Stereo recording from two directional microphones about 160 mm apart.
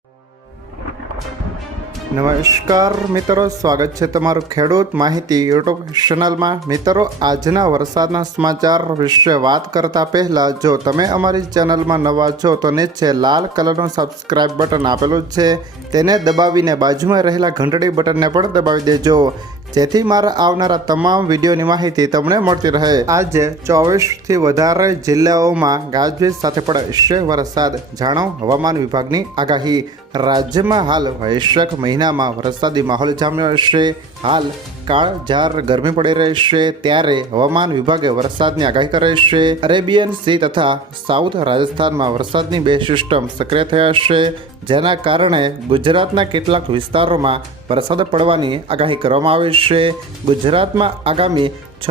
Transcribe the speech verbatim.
નમસ્કાર મિત્રો, સ્વાગત છે તમારું ખેડૂત માહિતી યુટ્યુબ ચેનલમાં। મિત્રો, આજના વરસાદના સમાચાર વિશે વાત કરતા પહેલાં જો તમે અમારી ચેનલમાં નવા છો તો નીચે લાલ કલરનું સબસ્ક્રાઇબ બટન આપેલું છે, તેને દબાવીને બાજુમાં રહેલા ઘંટડી બટનને પણ દબાવી દેજો, જેથી મારા આવનારા તમામ વિડીયોની માહિતી તમને મળતી રહે। આજે ચોવીસથી વધારે જિલ્લાઓમાં ગાજવીજ સાથે પડશે વરસાદ, જાણો હવામાન વિભાગની આગાહી। રાજ્યમાં હાલ વૈશાખ મહિનામાં વરસાદી માહોલ જામ્યો હશે। હાલ કાળઝાળ ગરમી પડી રહેશે, ત્યારે હવામાન વિભાગે વરસાદની આગાહી કરી છે। અરેબિયન સી તથા સાઉથ રાજસ્થાનમાં વરસાદની બે સિસ્ટમ સક્રિય થયા છે, જેના કારણે ગુજરાતના કેટલાક વિસ્તારોમાં વરસાદ પડવાની આગાહી કરવામાં આવી છે। ગુજરાતમાં આગામી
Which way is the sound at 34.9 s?
30° right (ahead or behind).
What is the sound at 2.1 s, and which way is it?
Speech, 20° right (ahead or behind).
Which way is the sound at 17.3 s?
25° right (ahead or behind).